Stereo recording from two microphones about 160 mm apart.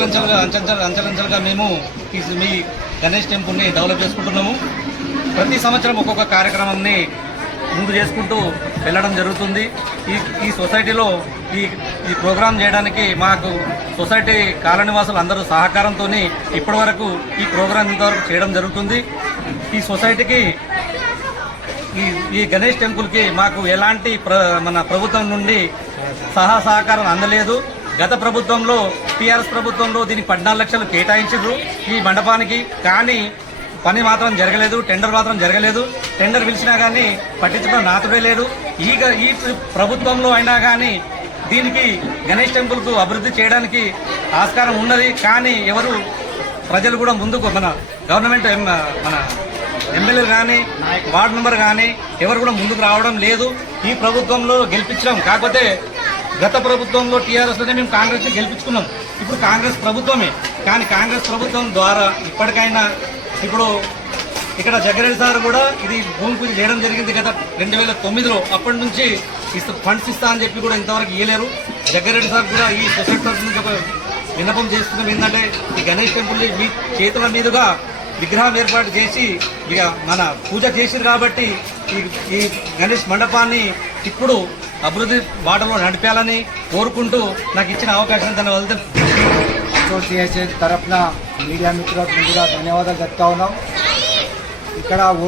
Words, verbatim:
అంచెలుగా అంచెంచల్ అంచెలంచెలుగా మేము మీ గణేష్ టెంపుల్ని డెవలప్ చేసుకుంటున్నాము. ప్రతి సంవత్సరం ఒక్కొక్క కార్యక్రమాన్ని ముందు చేసుకుంటూ వెళ్ళడం జరుగుతుంది. ఈ ఈ సొసైటీలో ఈ ఈ ప్రోగ్రాం చేయడానికి మాకు సొసైటీ కాలనివాసులు అందరూ సహకారంతో ఇప్పటి వరకు ఈ ప్రోగ్రాం ఇంతవరకు చేయడం జరుగుతుంది. ఈ సొసైటీకి ఈ ఈ గణేష్ టెంపుల్కి మాకు ఎలాంటి ప్ర మన ప్రభుత్వం నుండి సహా సహకారం అందలేదు. గత ప్రభుత్వంలో టీఆర్ఎస్ ప్రభుత్వంలో దీనికి పద్నాలుగు లక్షలు కేటాయించారు ఈ మండపానికి, కానీ పని మాత్రం జరగలేదు, టెండర్ మాత్రం జరగలేదు. టెండర్ పిలిచినా కానీ పట్టించుకున్న నాతుడే లేదు. ఈ ఈ ప్రభుత్వంలో అయినా కానీ దీనికి గణేష్ టెంపుల్కు అభివృద్ధి చేయడానికి ఆస్కారం ఉన్నది, కానీ ఎవరు ప్రజలు కూడా ముందుకు మన గవర్నమెంట్ మన ఎమ్మెల్యేలు కానీ వార్డు మెంబర్ కానీ ఎవరు కూడా ముందుకు రావడం లేదు. ఈ ప్రభుత్వంలో గెలిపించాం, కాకపోతే గత ప్రభుత్వంలో టీఆర్ఎస్లోనే మేము కాంగ్రెస్ని గెలిపించుకున్నాం. ఇప్పుడు కాంగ్రెస్ ప్రభుత్వమే, కానీ కాంగ్రెస్ ప్రభుత్వం ద్వారా ఇప్పటికైనా ఇప్పుడు ఇక్కడ జగ్గారెడ్డి సార్ కూడా ఇది భూమి పూజ చేయడం జరిగింది గత రెండు వేల తొమ్మిదిలో. అప్పటి నుంచి ఇస్తా ఫండ్స్ ఇస్తా అని చెప్పి కూడా ఇంతవరకు ఇవ్వలేరు. జగ్గారెడ్డి సార్ కూడా ఈ సొసైటీ తరఫు నుంచి ఒక విన్నపం చేస్తున్నాం ఏంటంటే ఈ గణేష్ టెంపుల్ని మీ చేతుల మీదుగా విగ్రహం ఏర్పాటు చేసి ఇక మన పూజ చేసిరు కాబట్టి ఈ ఈ గణేష్ మండపాన్ని ఇప్పుడు అభివృద్ధి బాటలో నడిపేయాలని కోరుకుంటూ నాకు ఇచ్చిన అవకాశం ధన్యవాదాలు. అసోసియేషన్ తరఫున మీడియా మిత్రులకు ముందుగా ధన్యవాదాలు చెప్తా ఉన్నాం. ఇక్కడ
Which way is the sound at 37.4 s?
20° left (ahead or behind).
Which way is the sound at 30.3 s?
10° left (ahead or behind).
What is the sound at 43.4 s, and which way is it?
Speech, 10° left (ahead or behind).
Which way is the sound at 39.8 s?
15° left (ahead or behind).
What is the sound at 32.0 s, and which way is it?
Speech, 10° left (ahead or behind).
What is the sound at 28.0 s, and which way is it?
Speech, 10° left (ahead or behind).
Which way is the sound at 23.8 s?
15° left (ahead or behind).